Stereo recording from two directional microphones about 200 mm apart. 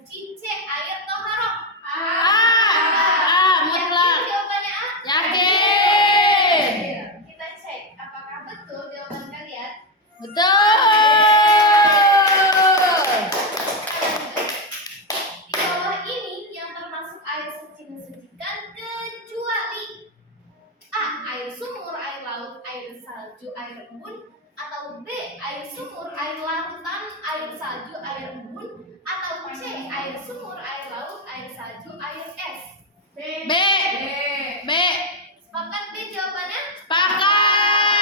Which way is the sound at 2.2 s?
20° left (ahead or behind).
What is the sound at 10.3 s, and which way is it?
Child singing, 20° left (ahead or behind).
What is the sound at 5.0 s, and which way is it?
Child singing, 20° left (ahead or behind).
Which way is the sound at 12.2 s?
15° left (ahead or behind).